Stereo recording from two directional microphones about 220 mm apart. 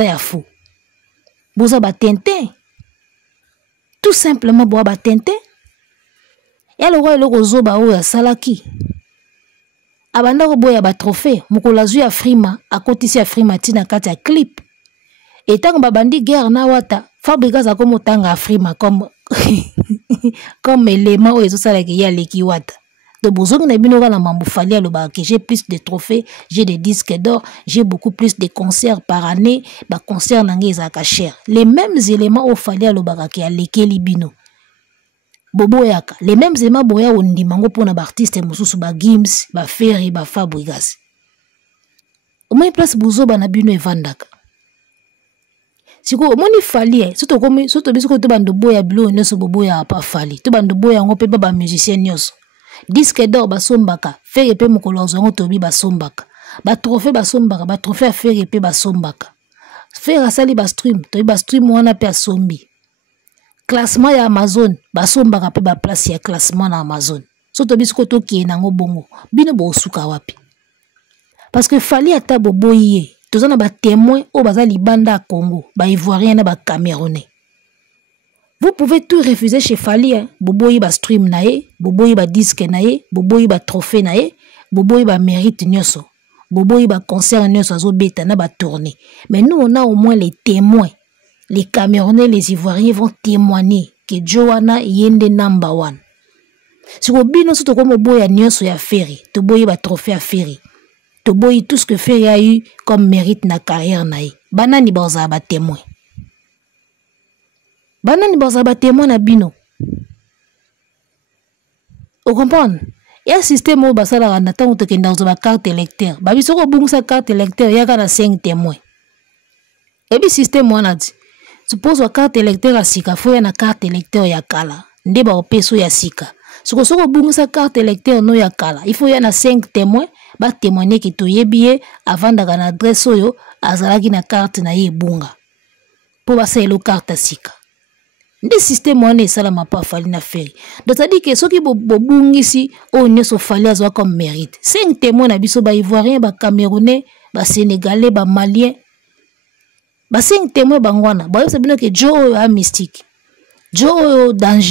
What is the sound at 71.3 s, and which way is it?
Speech, 40° right (ahead or behind).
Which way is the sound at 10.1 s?
40° right (ahead or behind).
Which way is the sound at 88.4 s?
40° right (ahead or behind).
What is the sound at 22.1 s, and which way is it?
Speech, 40° right (ahead or behind).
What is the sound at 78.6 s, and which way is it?
Speech, 40° right (ahead or behind).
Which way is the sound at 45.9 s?
35° right (ahead or behind).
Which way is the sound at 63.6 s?
40° right (ahead or behind).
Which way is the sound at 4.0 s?
45° right (ahead or behind).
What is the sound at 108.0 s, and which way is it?
Speech, 40° right (ahead or behind).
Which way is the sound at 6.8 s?
40° right (ahead or behind).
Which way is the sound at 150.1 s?
40° right (ahead or behind).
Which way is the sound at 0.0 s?
40° right (ahead or behind).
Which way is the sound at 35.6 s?
40° right (ahead or behind).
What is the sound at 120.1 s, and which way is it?
Speech, 45° right (ahead or behind).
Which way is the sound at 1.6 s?
40° right (ahead or behind).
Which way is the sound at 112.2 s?
45° right (ahead or behind).